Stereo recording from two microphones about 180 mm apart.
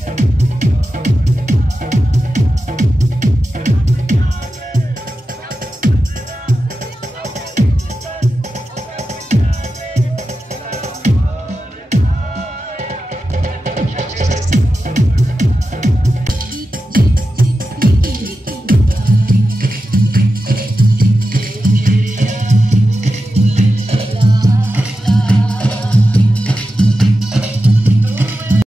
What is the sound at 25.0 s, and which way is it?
Music, 5° left (ahead or behind).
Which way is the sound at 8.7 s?
35° right (ahead or behind).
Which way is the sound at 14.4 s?
40° right (ahead or behind).